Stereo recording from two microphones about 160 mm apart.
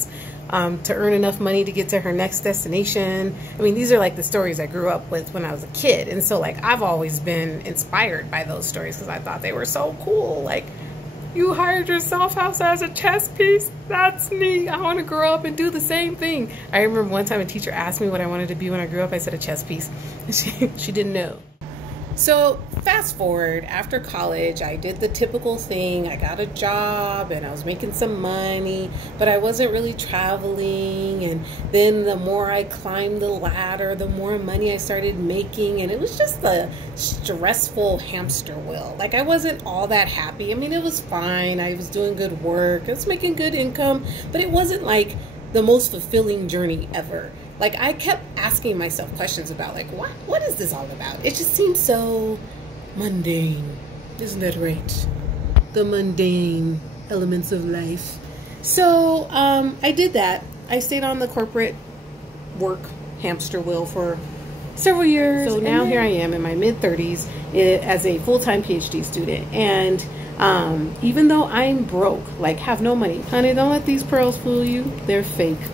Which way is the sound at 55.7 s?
55° right (ahead or behind).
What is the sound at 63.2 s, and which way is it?
A woman's voice, 15° right (ahead or behind).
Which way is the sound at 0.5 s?
15° right (ahead or behind).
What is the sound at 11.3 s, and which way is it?
A woman's voice, 10° right (ahead or behind).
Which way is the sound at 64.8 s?
15° right (ahead or behind).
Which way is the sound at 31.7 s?
30° right (ahead or behind).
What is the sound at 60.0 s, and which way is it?
A woman's voice, 25° right (ahead or behind).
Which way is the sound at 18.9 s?
10° right (ahead or behind).